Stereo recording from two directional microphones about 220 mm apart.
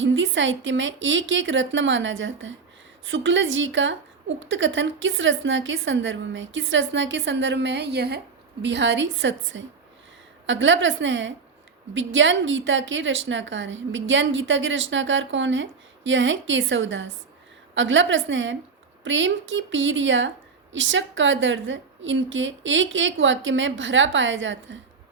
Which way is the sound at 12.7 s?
60° right (ahead or behind).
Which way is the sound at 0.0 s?
60° right (ahead or behind).